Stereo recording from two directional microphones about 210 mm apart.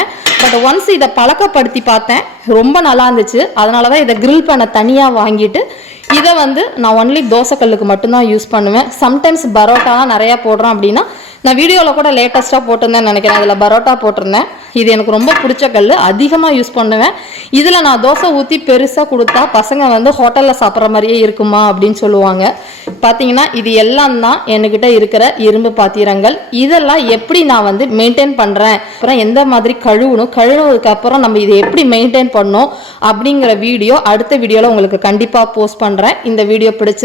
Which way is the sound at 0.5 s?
30° left (ahead or behind).